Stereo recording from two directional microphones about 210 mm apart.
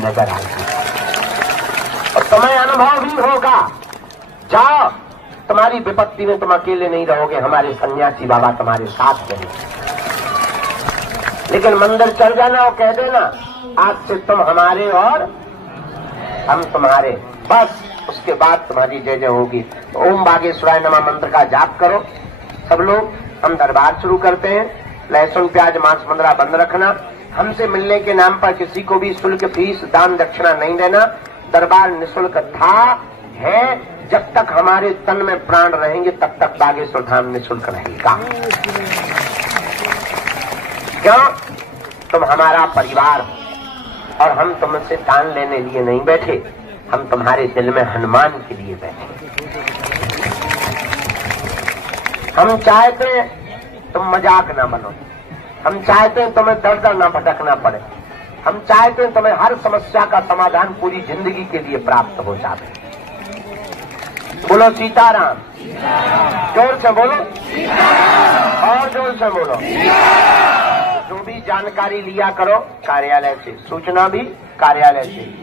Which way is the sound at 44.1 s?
15° left (ahead or behind).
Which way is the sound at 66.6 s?
10° left (ahead or behind).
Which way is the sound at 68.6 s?
10° left (ahead or behind).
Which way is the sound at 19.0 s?
15° left (ahead or behind).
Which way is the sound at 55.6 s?
15° left (ahead or behind).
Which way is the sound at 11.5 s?
5° left (ahead or behind).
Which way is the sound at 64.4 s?
15° left (ahead or behind).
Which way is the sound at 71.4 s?
5° left (ahead or behind).